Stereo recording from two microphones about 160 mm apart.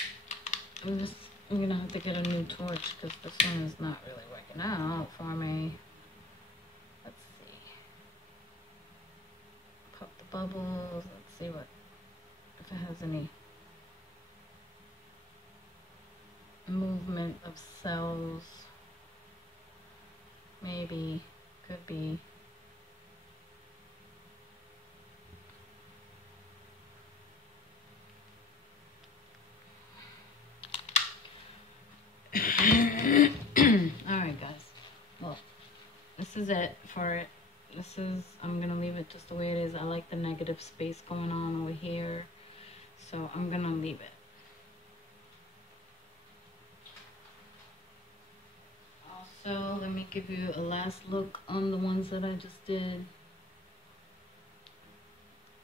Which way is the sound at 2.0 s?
40° left (ahead or behind).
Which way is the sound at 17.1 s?
25° left (ahead or behind).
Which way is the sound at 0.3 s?
40° left (ahead or behind).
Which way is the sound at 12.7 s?
20° left (ahead or behind).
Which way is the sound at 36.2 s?
50° left (ahead or behind).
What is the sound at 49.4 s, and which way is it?
Speech, 60° left (ahead or behind).